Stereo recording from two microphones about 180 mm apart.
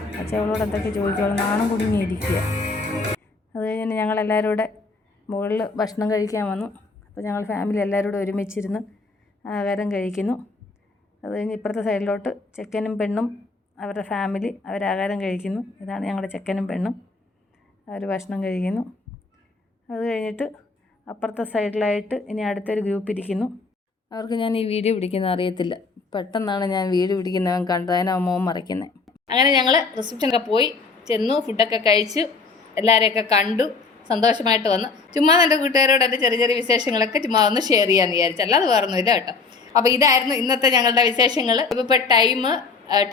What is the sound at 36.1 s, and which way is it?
A woman's voice, 25° right (ahead or behind).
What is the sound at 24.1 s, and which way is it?
A woman's voice, 25° left (ahead or behind).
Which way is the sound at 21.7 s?
10° right (ahead or behind).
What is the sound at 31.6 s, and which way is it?
A woman's voice, 20° right (ahead or behind).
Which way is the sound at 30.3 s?
35° left (ahead or behind).